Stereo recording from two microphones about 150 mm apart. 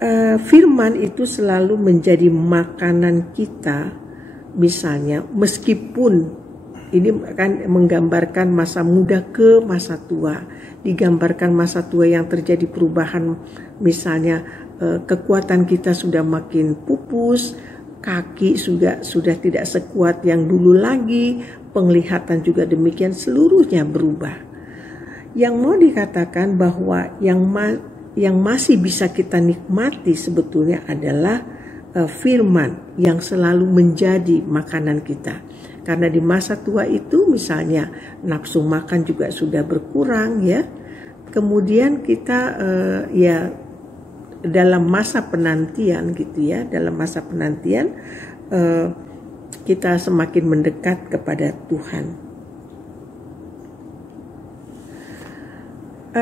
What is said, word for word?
uh, firman itu selalu menjadi makanan kita, misalnya meskipun ini kan menggambarkan masa muda ke masa tua, digambarkan masa tua yang terjadi perubahan, misalnya uh, kekuatan kita sudah makin pupus, kaki sudah sudah tidak sekuat yang dulu lagi, penglihatan juga demikian, seluruhnya berubah. Yang mau dikatakan bahwa yang ma yang masih bisa kita nikmati sebetulnya adalah uh, firman yang selalu menjadi makanan kita. Karena di masa tua itu misalnya nafsu makan juga sudah berkurang ya. Kemudian kita uh, ya dalam masa penantian gitu ya, dalam masa penantian uh, kita semakin mendekat kepada Tuhan.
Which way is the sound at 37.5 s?
10° right (ahead or behind).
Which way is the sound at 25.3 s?
15° right (ahead or behind).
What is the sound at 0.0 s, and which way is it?
A man's voice, 20° right (ahead or behind).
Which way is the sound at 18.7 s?
15° right (ahead or behind).